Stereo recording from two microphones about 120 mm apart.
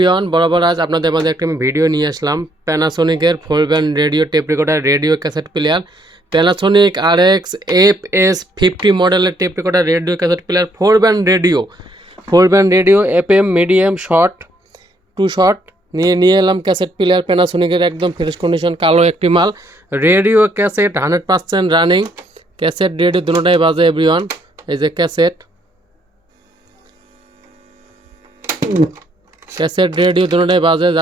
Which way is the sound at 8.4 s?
40° right (ahead or behind).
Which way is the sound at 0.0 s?
40° right (ahead or behind).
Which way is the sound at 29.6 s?
40° right (ahead or behind).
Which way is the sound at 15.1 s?
40° right (ahead or behind).